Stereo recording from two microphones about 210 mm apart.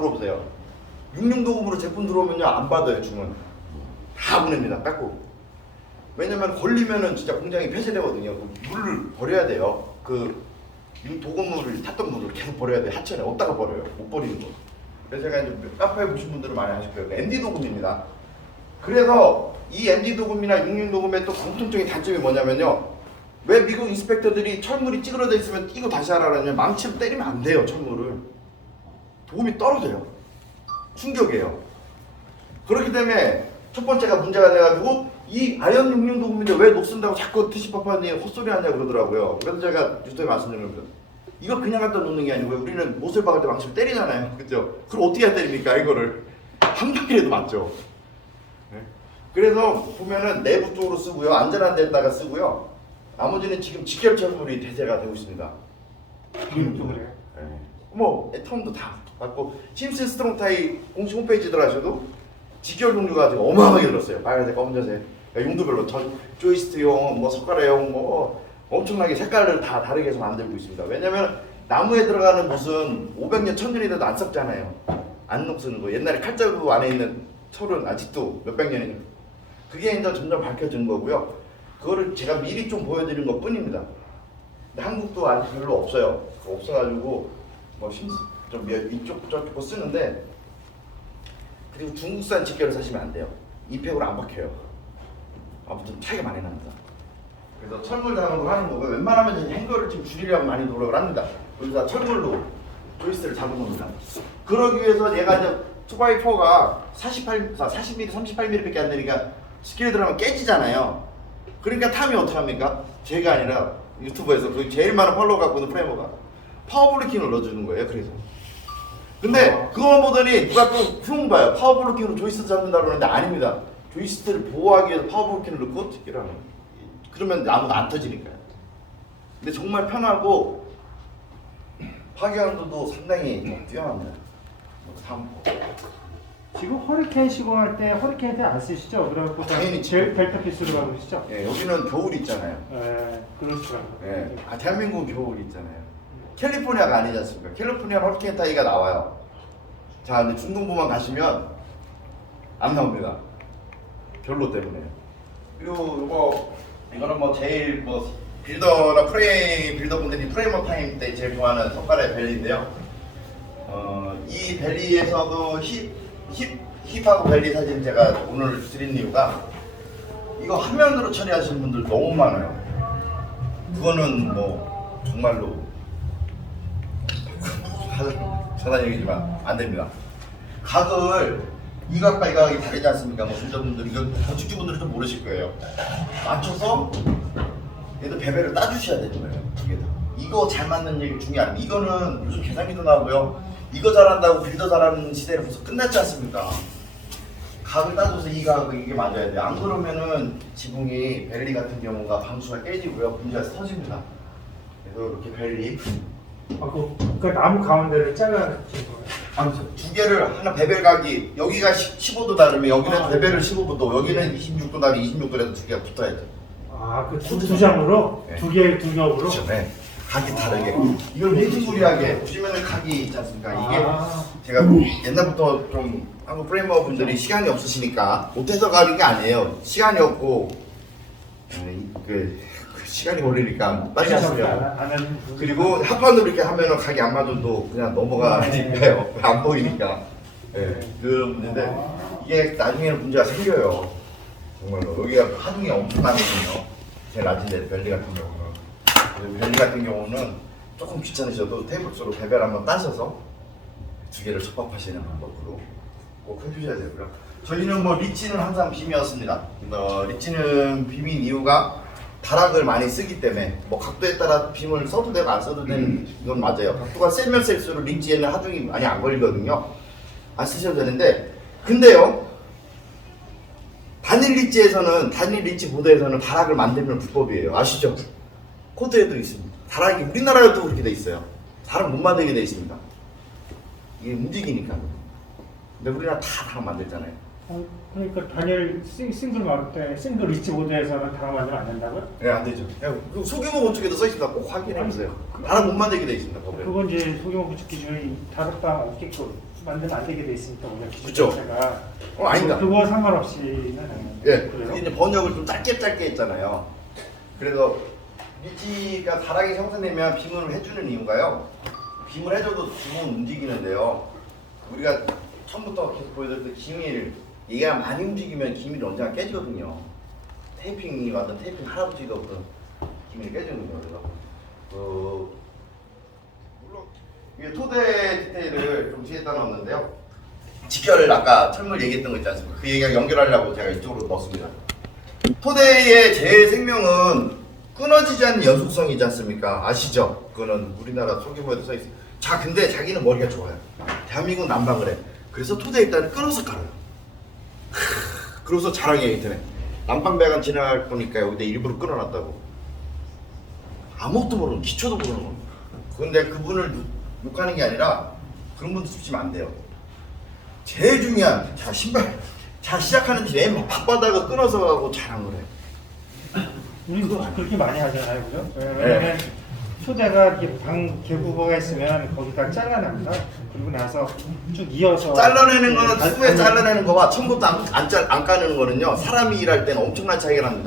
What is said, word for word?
물어보세요. 육림도금으로 제품 들어오면요 안 받아요. 주문 다 보냅니다. 깎고. 왜냐면 걸리면은 진짜 공장이 폐쇄되거든요. 물을 버려야 돼요. 그 도금물을 탔던 물을 계속 버려야 돼요. 하천에 없다가 버려요. 못 버리는 거. 그래서 제가 이제 카페에 보신 분들은 많이 아실 거예요. 엠디 도금입니다. 그래서 이 엠디 도금이나 육림 도금의 또 공통적인 단점이 뭐냐면요. 왜 미국 인스펙터들이 철물이 찌그러져 있으면 띄고 다시 하라 그러냐면 망치로 때리면 안 돼요. 철물을. 도금이 떨어져요. 충격이에요. 그렇기 때문에 첫 번째가 문제가 돼가지고 이 아연 육림 도금인데 왜 녹슨다고 자꾸 티시파파님 헛소리 하냐 그러더라고요. 그래서 제가 유튜브에 말씀드립니다. 이거 그냥 갖다 놓는 게 아니고 우리는 못을 박을 때 망치를 때리잖아요. 그죠? 그걸 어떻게 해야 때립니까? 이거를 한 방이라도 맞죠. 네? 그래서 보면은 내부 쪽으로 쓰고요. 안전한 데다가 쓰고요. 나머지는 지금 직결 철물이 대세가 되고 있습니다. 그래요? 네. 뭐 텀도 다 맞고 침스 스트롱타이 공식 홈페이지 들어가셔도 직결 종류가 지금 어마어마하게 늘었어요. 빨간색, 검정색, 용도별로 전 조이스트용, 뭐 석가래용, 뭐 엄청나게 색깔을 다 다르게 해서 만들고 있습니다. 왜냐면 나무에 들어가는 못은 오백 년, 천 년이 돼도 안 썩잖아요. 안 녹쓰는 거. 옛날에 칼자루 안에 있는 철은 아직도 몇백 년이 그게 이제 점점 밝혀지는 거고요. 그거를 제가 미리 좀 보여드린 것 뿐입니다. 근데 한국도 아직 별로 없어요. 없어가지고 뭐 심스 좀 이쪽 저쪽 거 쓰는데 그리고 중국산 직결을 사시면 안 돼요. 이팩으로 안 박혀요. 아무튼 차이가 많이 납니다. 그래서 철물 작업을 하는 거고 웬만하면 행거를 좀 줄이려고 많이 노력을 합니다. 그래서 철물로 조이스트를 잡은 겁니다. 그러기 위해서 얘가 이제 투 바이 포가 사십팔, 사십 밀리미터, 삼십팔 밀리미터밖에 안 되니까 스킬에 들어가면 깨지잖아요. 그러니까 탐이 어떻게 합니까? 제가 아니라 유튜브에서 그 제일 많은 팔로워 갖고 있는 프레머가 파워블로킹을 넣어주는 거예요. 그래서 근데 어. 그거만 보더니 누가 또 흉 봐요. 파워블로킹으로 조이스트 잡는다고 그러는데 아닙니다. 조이스트를 보호하기 위해서 파워블로킹을 넣고 이러는 그러면 아무도 안 터지니까요. 근데 정말 편하고 파괴감도도 상당히 좀 뛰어납니다. 지금 허리케인 시공할 때 허리케인 때 안 쓰시죠? 그래갖고 당연히 델, 델타 피스로 가고 계시죠? 예, 여기는 겨울이 있잖아요. 예, 그렇죠. 예, 아, 대한민국은 겨울이 있잖아요. 캘리포니아가 아니지 않습니까? 캘리포니아 허리케인 타이가 나와요. 자, 근데 중동부만 가시면 안 나옵니다. 결로 때문에. 그리고 이거 이거는 뭐 제일 뭐 빌더나 프레임 빌더분들이 프레이머 타임 때 제일 좋아하는 석가래 벨리인데요. 어, 이 벨리에서도 힙, 힙, 힙하고 벨리 사진 제가 오늘 드린 이유가 이거 화면으로 처리하시는 분들 너무 많아요. 그거는 뭐 정말로 사단 얘기지만 안 됩니다. 각을 이 각과 이 각이 다르지 않습니까? 뭐 빌더분들 이거 건축주분들은 좀 모르실 거예요. 맞춰서 얘도 베벨을 따주셔야 되는 거예요. 이게 다. 이거 잘 맞는 얘기 중요한 이거는 요즘 계산기도 나오고요. 이거 잘한다고 빌더 잘하는 시대는 벌써 끝났지 않습니까? 각을 따줘서 이 각을 이게 맞아야 돼. 안 그러면은 지붕이 벨리 같은 경우가 방수가 깨지고요. 분지가 터집니다. 그래서 이렇게 관리. 아, 그, 그 나무 가운데를 잘라주는 거예요? 아, 두 개를 하나 베벨 각이 여기가 십오 도 나르면 여기는 아, 베벨을 십오 도, 여기는 이십육 도 나르면 이십육 도라도 두 개가 붙어야죠. 아, 그 두 두 장으로? 네. 두 개, 두 겹으로? 그렇죠, 네. 각이 다르게. 아, 이걸 무리무리하게 보시면은 각이 있지 않습니까? 이게 아, 제가 옛날부터 좀 한국 프레이머 분들이 시간이 없으시니까 못해서 가는 게 아니에요. 시간이 없고 그, 그 시간이 걸리니까 빨리 하시면. 그리고 합판으로 이렇게 하면은 각이 안 맞아도 그냥 넘어가니까요. 안 보이니까. 네, 그 문제인데 이게 나중에는 문제가 생겨요. 정말로 여기가 파동이 엄청나거든요. 제일 낮은데 벨리 같은 경우는. 벨리 같은 경우는 조금 귀찮으셔도 테이블수로 베벨 한번 따셔서 두 개를 접합하시는 방법으로 꼭 해주셔야 되고요. 저희는 뭐 리치는 항상 빔이었습니다. 어, 리치는 빔인 이유가 다락을 많이 쓰기 때문에 뭐 각도에 따라 빔을 써도 되고 안 써도 되는 음. 이건 맞아요. 각도가 세면 셀수록 리치에는 하중이 많이 안 걸리거든요. 안 쓰셔도 되는데 근데요 단일 리치에서는 단일 리치 보드에서는 다락을 만들면 불법이에요. 아시죠? 코드에도 있습니다. 다락이 우리나라에도 그렇게 돼 있어요. 다락 못 만들게 돼 있습니다. 이게 움직이니까. 근데 우리나라 다 다락 만들잖아요. 어, 그러니까 단일 싱, 싱글 마을 때 싱글 리치 보드에서는 다락 만들면 안 된다고요? 네, 안 되죠. 그 소규모 건축에도 써 있습니다. 꼭 확인해 보세요. 다락 못 만들게 돼 있습니다. 법에. 그건 이제 소규모 건축 기준이 다락방 없게끔 만들면 안 되게 돼 있으니까 오늘 기준 자체가. 어, 아니다. 그거 상관없이. 예. 네, 그게 이제 번역을 좀 짧게 짧게 했잖아요. 그래서 리치가 다락이 형성되면 빔을 해주는 이유가요. 빔을 해줘도 주문 움직이는데요. 우리가 처음부터 계속 보여드렸던 기밀, 얘가 많이 움직이면 기밀이 언젠가 깨지거든요. 테이핑이 와든 테이핑 할아버지가 오든 기밀이 깨지거든요. 그래서 그 물론 이게 토대 디테일을 좀 뒤에다 넣었는데요. 직결을 아까 철물 얘기했던 거 있지 않습니까? 그 얘기랑 연결하려고 제가 이쪽으로 넣었습니다. 토대의 제일 생명은 끊어지지 않는 연속성이지 않습니까? 아시죠? 그거는 우리나라 소규모에도 써있어요. 자, 근데 자기는 머리가 좋아요. 대한민국 난방을 해. 그래서 토대 일단은 끊어서 깔아요. 그래서 자랑해요, 인터넷. 난방배관 지나갈 거니까 여기다 일부러 끊어놨다고. 아무것도 모르는, 기초도 모르는 겁니다. 근데 그분을 욕하는 게 아니라 그런 분들 쓰시면 안 돼요. 제일 중요한, 자, 신발, 자, 시작하는 뒤에 맨 바빠다가 끊어서 가고 자랑을 해. 우리 그렇게 많이 하잖아요, 그죠? 왜냐면 네. 토대가 이렇게 방 개구가 있으면 거기다 잘라냅니다. 그리고 나서 쭉 이어서 잘라내는 거는 후에 잘라내는 거와 처음부터 안, 안, 안 까는 거는요 사람이 일할 때는 엄청난 차이가 납니다.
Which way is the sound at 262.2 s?
15° left (ahead or behind).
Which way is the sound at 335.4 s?
5° left (ahead or behind).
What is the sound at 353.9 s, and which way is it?
A man's voice, 5° left (ahead or behind).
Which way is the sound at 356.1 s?
10° left (ahead or behind).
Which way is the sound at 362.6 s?
10° left (ahead or behind).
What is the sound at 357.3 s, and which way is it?
A man's voice, 10° left (ahead or behind).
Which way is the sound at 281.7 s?
15° left (ahead or behind).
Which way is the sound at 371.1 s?
35° left (ahead or behind).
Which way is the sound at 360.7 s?
10° left (ahead or behind).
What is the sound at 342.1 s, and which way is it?
A man's voice, 5° left (ahead or behind).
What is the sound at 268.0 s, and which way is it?
A man's voice, 15° left (ahead or behind).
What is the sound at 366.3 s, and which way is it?
Speech, 55° right (ahead or behind).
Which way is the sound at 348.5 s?
Centre (ahead or behind).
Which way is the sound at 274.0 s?
15° left (ahead or behind).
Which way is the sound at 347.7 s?
5° right (ahead or behind).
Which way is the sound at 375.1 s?
5° left (ahead or behind).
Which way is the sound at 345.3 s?
Centre (ahead or behind).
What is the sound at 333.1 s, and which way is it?
A man's voice, 5° left (ahead or behind).